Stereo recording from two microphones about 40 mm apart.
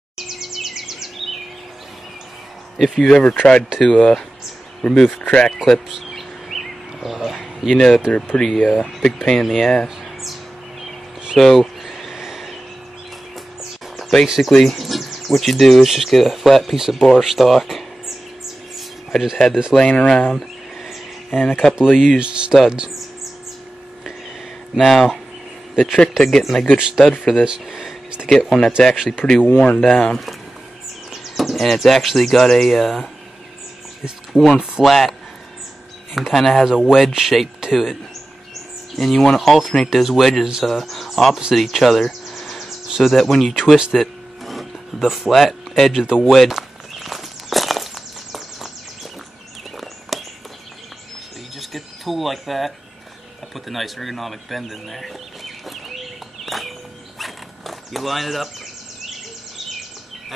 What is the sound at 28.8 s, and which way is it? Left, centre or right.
Speech, centre.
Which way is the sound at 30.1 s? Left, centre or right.
Centre.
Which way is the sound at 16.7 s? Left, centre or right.
Centre.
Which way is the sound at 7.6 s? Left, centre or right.
Centre.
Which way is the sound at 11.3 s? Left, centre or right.
Centre.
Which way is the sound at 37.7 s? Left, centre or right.
Centre.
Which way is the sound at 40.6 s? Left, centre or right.
Centre.